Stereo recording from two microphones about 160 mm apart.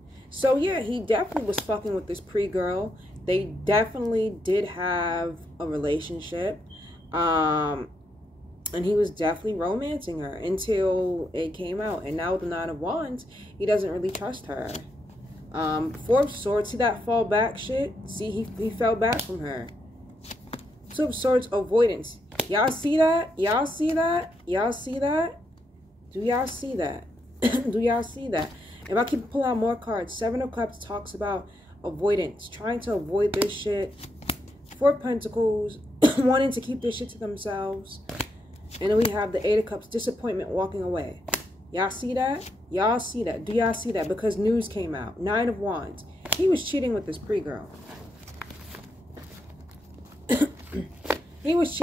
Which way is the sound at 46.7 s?
25° right (ahead or behind).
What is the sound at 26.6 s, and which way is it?
Speech, 30° right (ahead or behind).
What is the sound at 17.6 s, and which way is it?
A woman's voice, 30° right (ahead or behind).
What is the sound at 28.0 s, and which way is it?
A woman's voice, 30° right (ahead or behind).